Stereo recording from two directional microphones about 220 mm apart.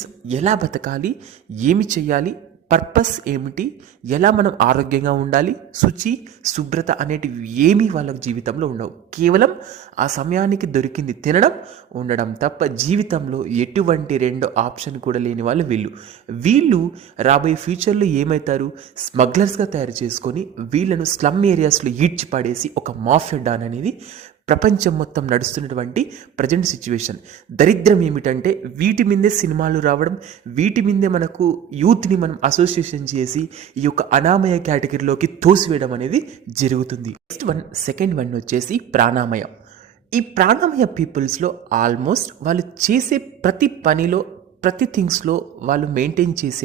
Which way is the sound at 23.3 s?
30° right (ahead or behind).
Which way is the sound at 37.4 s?
35° right (ahead or behind).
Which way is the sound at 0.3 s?
30° right (ahead or behind).